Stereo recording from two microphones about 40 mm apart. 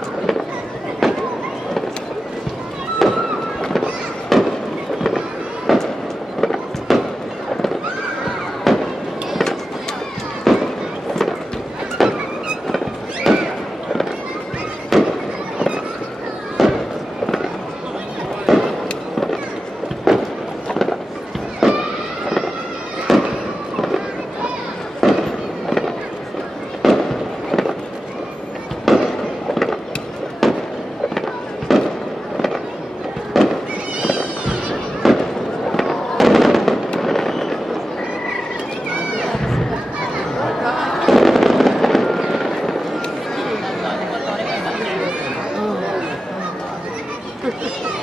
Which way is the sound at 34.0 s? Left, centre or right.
Right.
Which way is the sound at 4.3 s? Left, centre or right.
Centre.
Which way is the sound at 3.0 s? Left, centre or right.
Centre.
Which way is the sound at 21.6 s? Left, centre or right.
Centre.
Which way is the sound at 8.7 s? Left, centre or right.
Centre.